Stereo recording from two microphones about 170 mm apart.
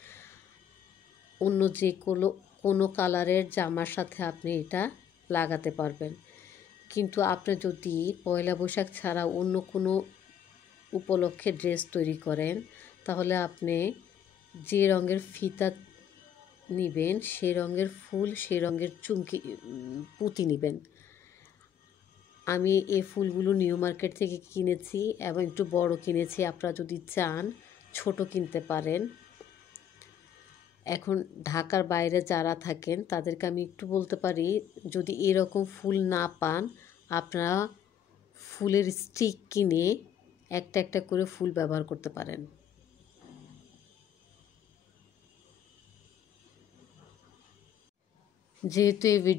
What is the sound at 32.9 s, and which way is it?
Speech, 15° left (ahead or behind).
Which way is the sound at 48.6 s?
20° left (ahead or behind).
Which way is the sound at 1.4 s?
10° left (ahead or behind).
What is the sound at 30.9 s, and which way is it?
A woman's voice, 15° left (ahead or behind).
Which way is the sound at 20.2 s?
20° left (ahead or behind).